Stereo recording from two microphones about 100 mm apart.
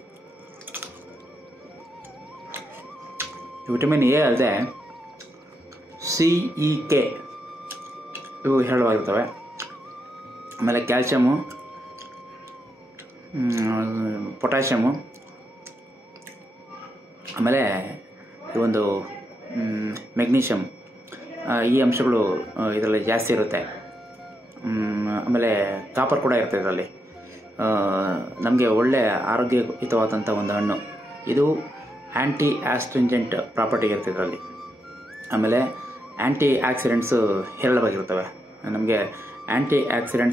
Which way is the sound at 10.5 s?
25° right (ahead or behind).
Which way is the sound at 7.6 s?
25° right (ahead or behind).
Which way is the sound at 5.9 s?
35° right (ahead or behind).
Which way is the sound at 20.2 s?
25° right (ahead or behind).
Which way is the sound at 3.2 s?
25° right (ahead or behind).